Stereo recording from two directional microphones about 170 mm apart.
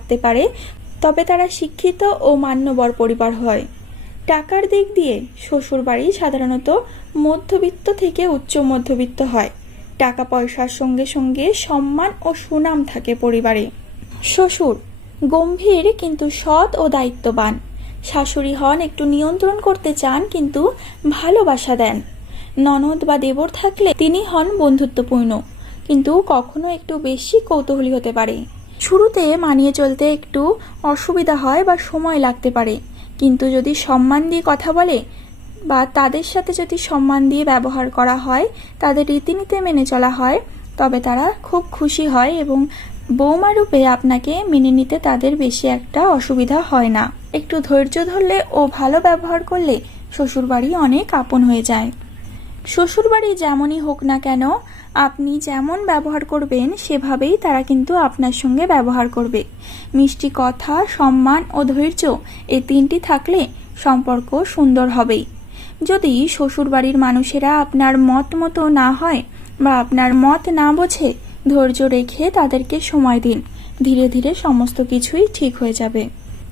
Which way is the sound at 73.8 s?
30° left (ahead or behind).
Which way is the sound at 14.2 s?
30° left (ahead or behind).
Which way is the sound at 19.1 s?
30° left (ahead or behind).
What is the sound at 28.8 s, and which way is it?
A woman's voice, 15° left (ahead or behind).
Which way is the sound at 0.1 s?
35° left (ahead or behind).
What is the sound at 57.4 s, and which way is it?
A woman's voice, 20° left (ahead or behind).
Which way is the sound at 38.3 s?
20° left (ahead or behind).